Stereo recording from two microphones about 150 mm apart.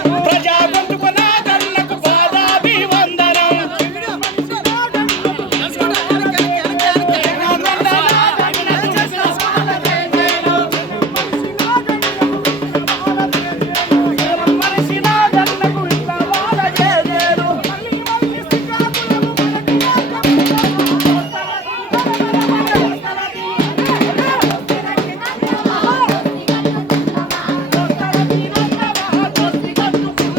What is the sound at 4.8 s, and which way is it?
Music, 35° left (ahead or behind).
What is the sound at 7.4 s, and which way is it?
Music, 90° left.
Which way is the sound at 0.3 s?
70° left (ahead or behind).